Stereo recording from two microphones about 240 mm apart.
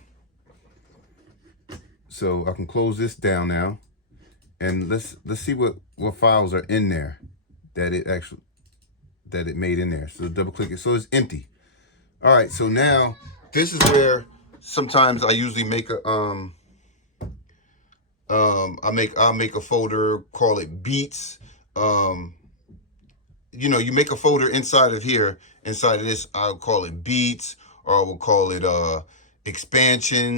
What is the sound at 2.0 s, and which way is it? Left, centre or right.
Speech, left.